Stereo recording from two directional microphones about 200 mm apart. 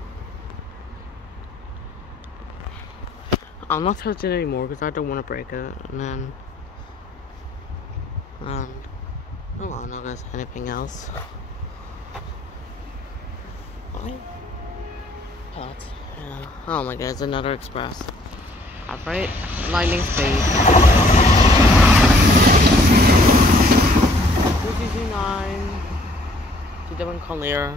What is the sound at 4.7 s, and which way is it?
Speech, 40° left (ahead or behind).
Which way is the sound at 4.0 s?
50° left (ahead or behind).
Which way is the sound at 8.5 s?
35° left (ahead or behind).